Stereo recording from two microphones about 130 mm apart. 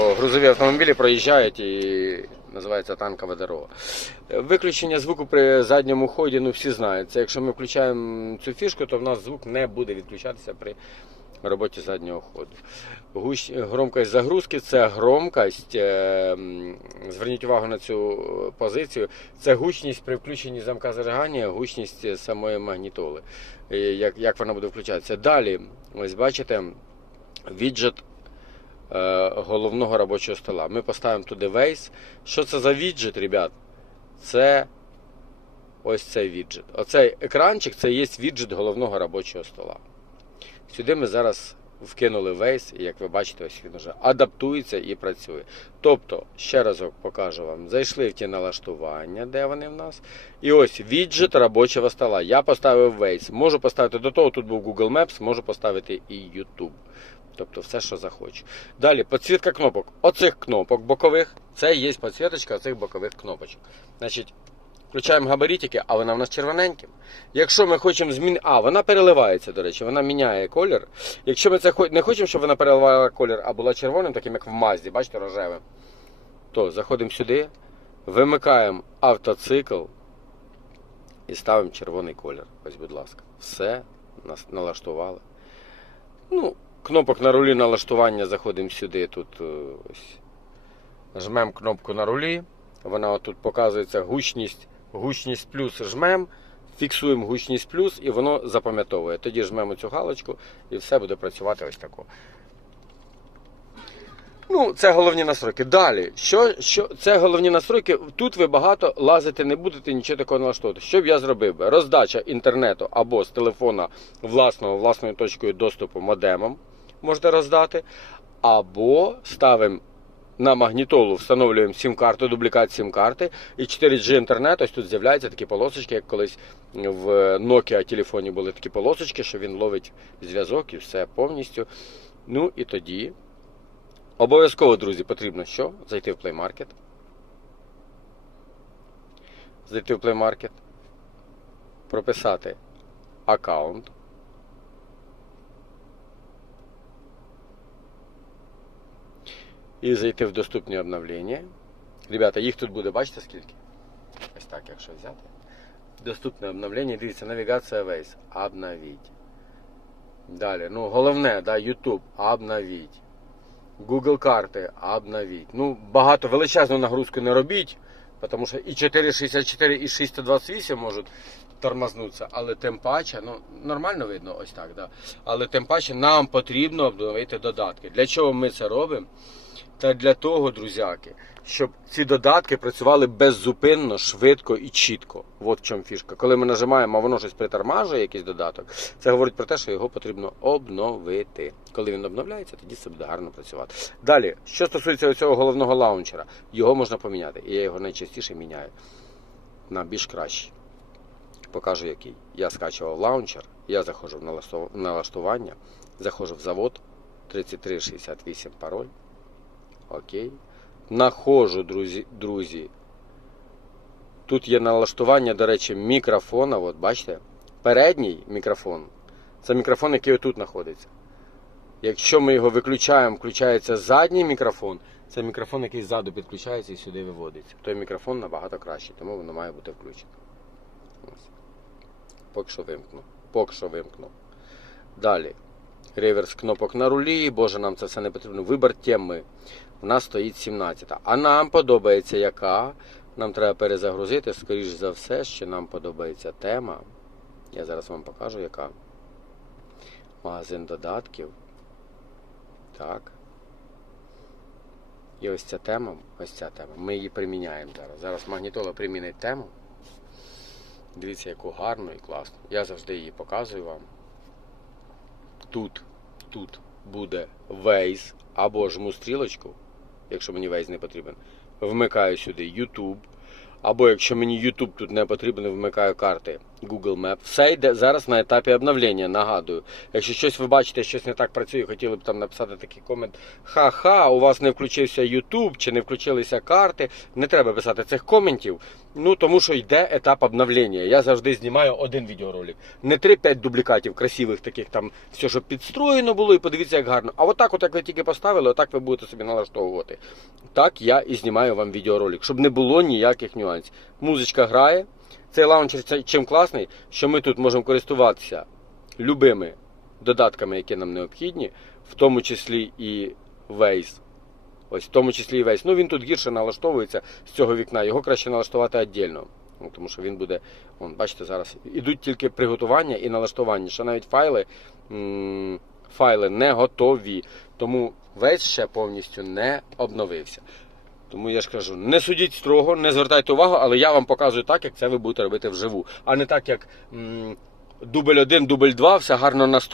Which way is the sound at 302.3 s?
30° left (ahead or behind).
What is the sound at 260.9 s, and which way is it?
Speech, 50° left (ahead or behind).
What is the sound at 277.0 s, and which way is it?
Speech, 45° left (ahead or behind).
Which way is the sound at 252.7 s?
50° left (ahead or behind).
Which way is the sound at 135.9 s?
50° left (ahead or behind).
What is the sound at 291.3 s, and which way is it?
Speech, 80° left.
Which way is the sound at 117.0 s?
70° left (ahead or behind).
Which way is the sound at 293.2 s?
30° left (ahead or behind).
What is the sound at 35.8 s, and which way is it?
Speech, 70° left (ahead or behind).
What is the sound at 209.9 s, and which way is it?
Speech, 35° left (ahead or behind).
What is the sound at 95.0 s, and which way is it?
Speech, 20° left (ahead or behind).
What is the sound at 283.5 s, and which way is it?
Speech, 55° left (ahead or behind).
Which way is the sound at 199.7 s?
40° left (ahead or behind).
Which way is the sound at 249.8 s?
45° left (ahead or behind).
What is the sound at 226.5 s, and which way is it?
A man's voice, 30° left (ahead or behind).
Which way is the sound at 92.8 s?
30° left (ahead or behind).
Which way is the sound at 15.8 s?
65° left (ahead or behind).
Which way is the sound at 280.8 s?
85° left.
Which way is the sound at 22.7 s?
60° left (ahead or behind).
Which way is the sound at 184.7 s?
60° left (ahead or behind).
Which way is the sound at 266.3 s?
40° left (ahead or behind).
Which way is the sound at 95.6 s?
10° left (ahead or behind).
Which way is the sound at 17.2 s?
90° left.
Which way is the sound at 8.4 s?
55° left (ahead or behind).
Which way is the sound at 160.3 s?
25° left (ahead or behind).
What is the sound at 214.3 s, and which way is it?
Speech, 40° left (ahead or behind).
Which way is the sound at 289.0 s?
60° left (ahead or behind).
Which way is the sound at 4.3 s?
55° left (ahead or behind).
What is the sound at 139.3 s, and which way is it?
Speech, 50° left (ahead or behind).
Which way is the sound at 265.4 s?
35° left (ahead or behind).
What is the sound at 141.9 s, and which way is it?
Speech, 50° left (ahead or behind).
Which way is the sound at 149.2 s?
45° left (ahead or behind).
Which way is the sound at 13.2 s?
55° left (ahead or behind).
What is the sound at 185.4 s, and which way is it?
Speech, 20° left (ahead or behind).